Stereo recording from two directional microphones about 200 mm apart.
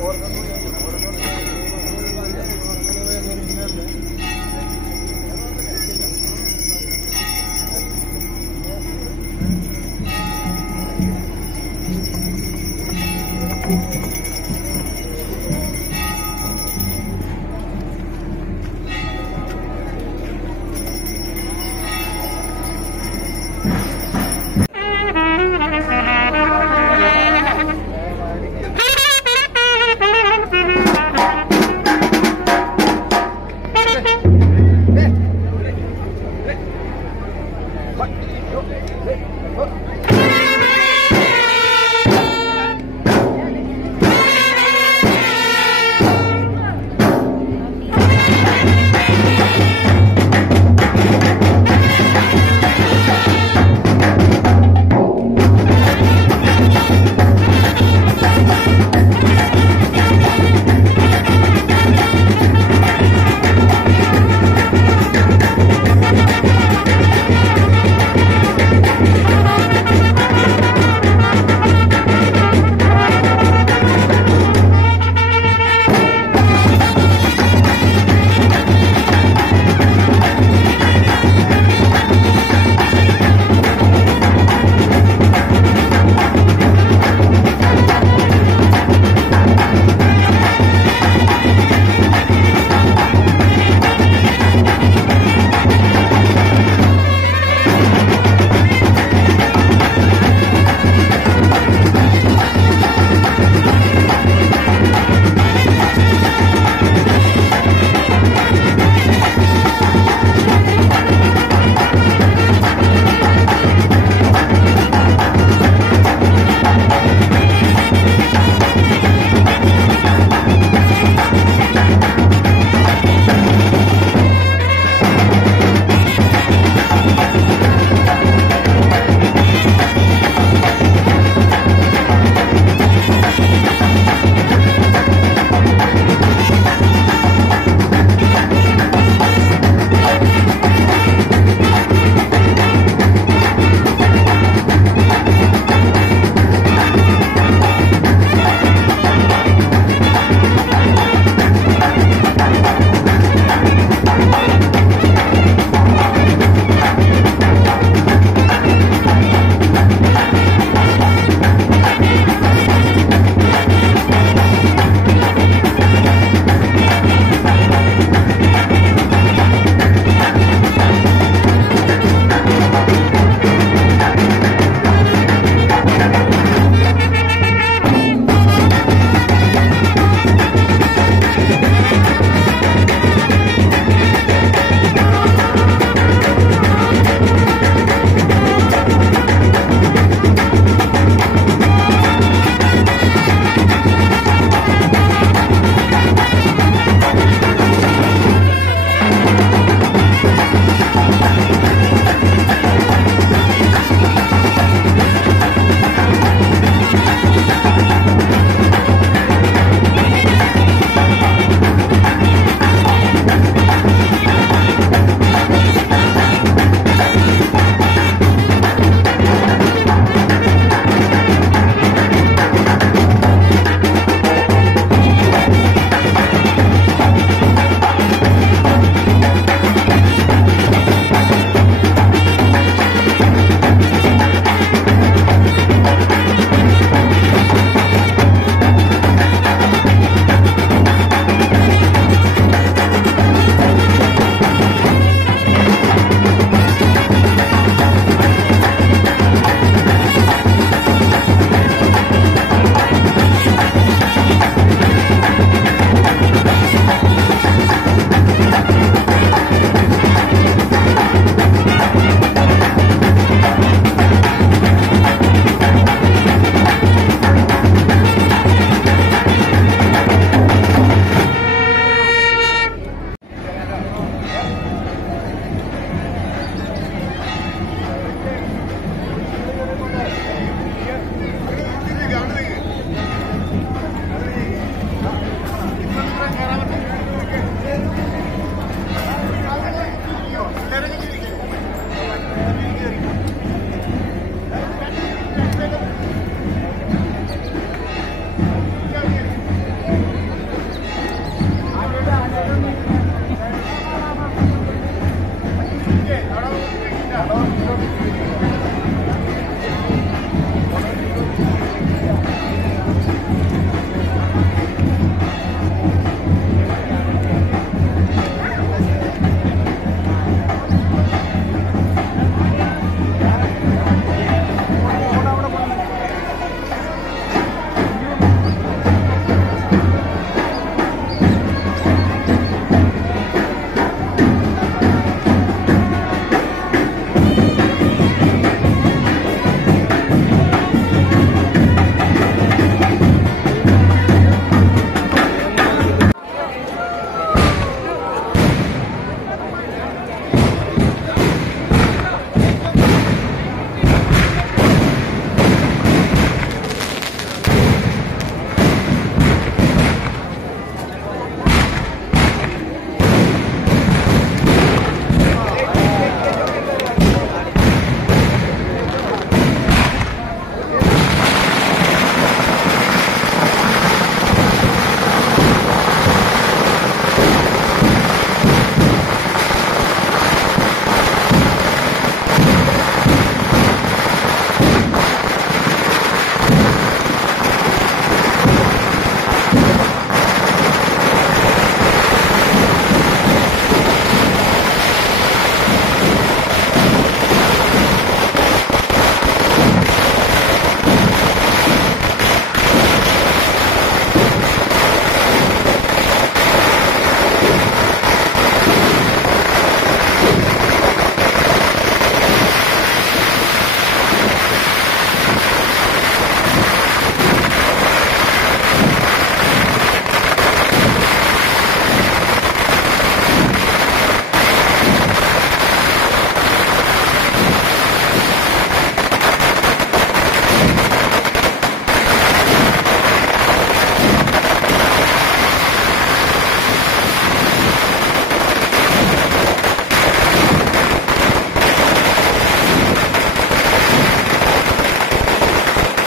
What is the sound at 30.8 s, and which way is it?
Music, 5° right (ahead or behind).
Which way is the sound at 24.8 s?
45° left (ahead or behind).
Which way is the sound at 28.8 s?
60° left (ahead or behind).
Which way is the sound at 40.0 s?
50° left (ahead or behind).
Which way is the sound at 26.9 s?
30° left (ahead or behind).